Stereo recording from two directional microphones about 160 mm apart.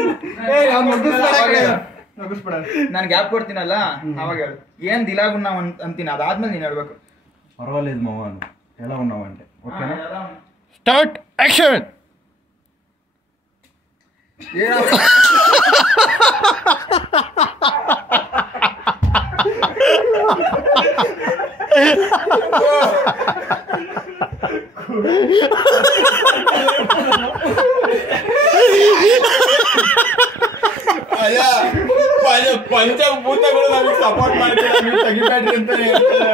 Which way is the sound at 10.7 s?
Centre (ahead or behind).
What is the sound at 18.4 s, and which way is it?
Snicker, 5° left (ahead or behind).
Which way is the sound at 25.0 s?
30° left (ahead or behind).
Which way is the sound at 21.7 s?
5° left (ahead or behind).